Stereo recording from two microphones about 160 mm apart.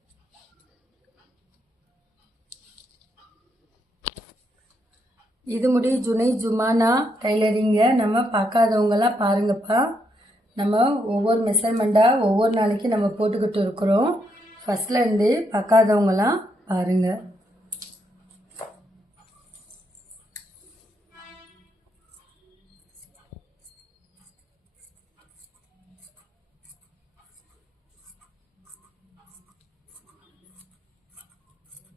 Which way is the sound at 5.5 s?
15° right (ahead or behind).